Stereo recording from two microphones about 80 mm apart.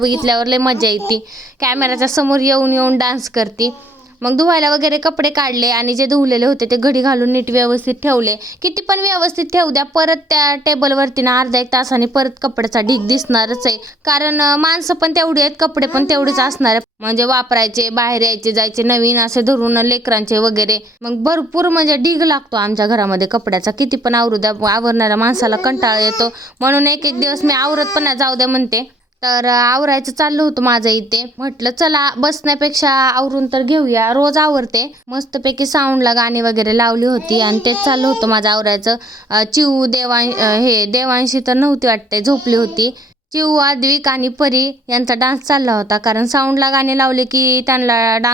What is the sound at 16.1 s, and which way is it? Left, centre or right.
A woman's voice, right.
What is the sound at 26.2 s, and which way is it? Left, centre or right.
A woman's voice, right.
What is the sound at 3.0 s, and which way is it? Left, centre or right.
A woman's voice, right.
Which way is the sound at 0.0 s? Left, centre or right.
Right.